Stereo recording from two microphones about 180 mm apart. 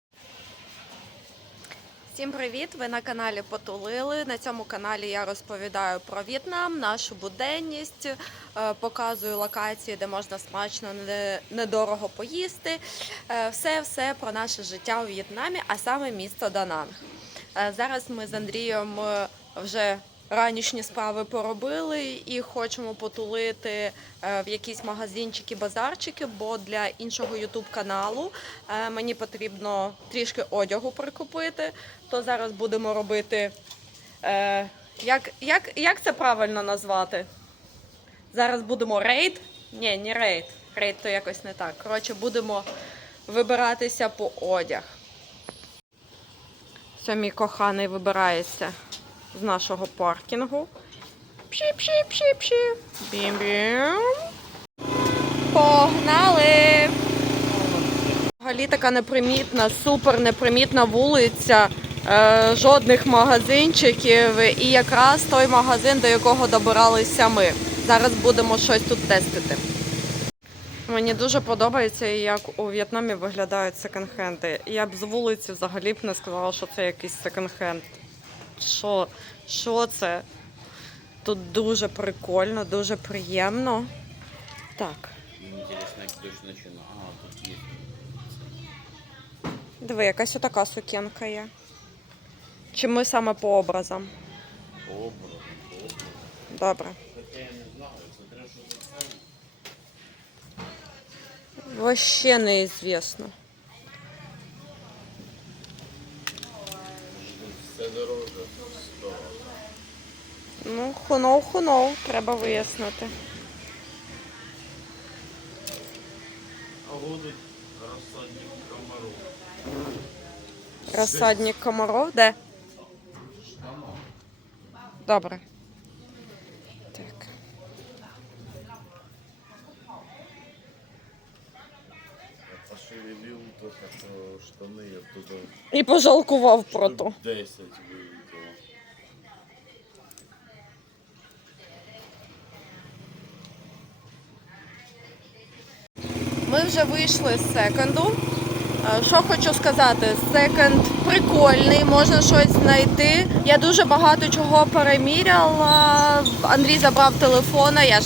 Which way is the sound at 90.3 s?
25° left (ahead or behind).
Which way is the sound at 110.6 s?
5° left (ahead or behind).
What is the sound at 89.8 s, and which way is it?
Speech, 15° left (ahead or behind).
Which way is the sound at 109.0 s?
25° right (ahead or behind).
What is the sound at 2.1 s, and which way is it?
A woman's voice, 5° right (ahead or behind).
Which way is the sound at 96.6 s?
15° left (ahead or behind).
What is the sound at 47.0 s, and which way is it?
Speech, 5° left (ahead or behind).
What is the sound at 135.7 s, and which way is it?
Speech, 35° left (ahead or behind).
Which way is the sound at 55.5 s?
Centre (ahead or behind).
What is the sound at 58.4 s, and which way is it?
Speech, centre (ahead or behind).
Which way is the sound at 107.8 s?
35° right (ahead or behind).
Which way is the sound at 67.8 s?
Centre (ahead or behind).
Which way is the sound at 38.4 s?
10° left (ahead or behind).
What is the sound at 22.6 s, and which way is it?
Speech, centre (ahead or behind).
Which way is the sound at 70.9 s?
Centre (ahead or behind).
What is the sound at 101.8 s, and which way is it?
Speech, 25° left (ahead or behind).